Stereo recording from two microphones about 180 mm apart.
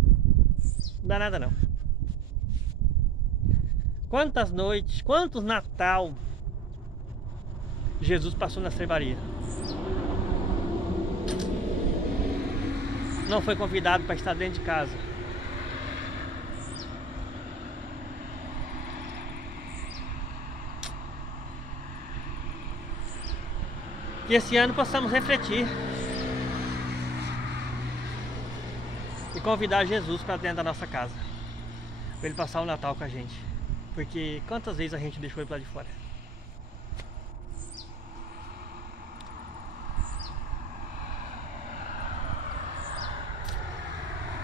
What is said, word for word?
Não dá nada não. Quantas noites, quantos Natal Jesus passou na servaria? Não foi convidado para estar dentro de casa. Que esse ano possamos refletir e convidar Jesus para dentro da nossa casa, para Ele passar o Natal com a gente. Porque quantas vezes a gente deixou Ele lá de fora?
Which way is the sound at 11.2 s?
5° right (ahead or behind).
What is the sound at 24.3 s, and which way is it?
Speech, centre (ahead or behind).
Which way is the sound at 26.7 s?
70° right (ahead or behind).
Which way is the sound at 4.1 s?
Centre (ahead or behind).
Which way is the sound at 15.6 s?
90° right.